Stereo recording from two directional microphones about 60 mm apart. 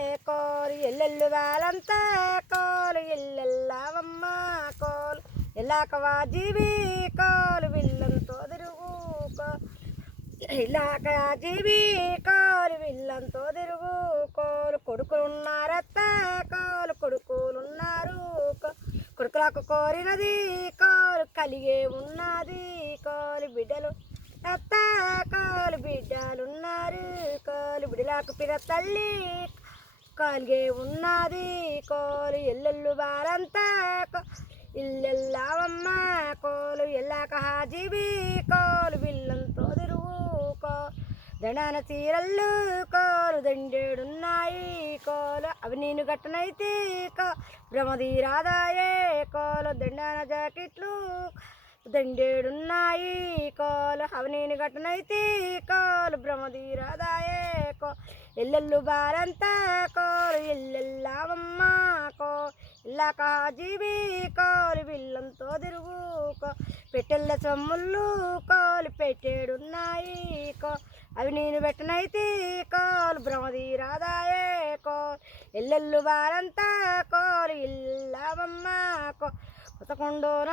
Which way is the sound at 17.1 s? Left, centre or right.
Left.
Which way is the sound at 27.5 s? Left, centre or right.
Left.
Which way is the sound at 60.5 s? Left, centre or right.
Left.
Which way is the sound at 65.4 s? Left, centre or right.
Left.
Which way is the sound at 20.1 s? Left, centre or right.
Left.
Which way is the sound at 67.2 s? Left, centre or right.
Left.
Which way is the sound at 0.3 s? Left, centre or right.
Left.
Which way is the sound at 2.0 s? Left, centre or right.
Left.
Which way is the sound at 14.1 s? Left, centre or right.
Left.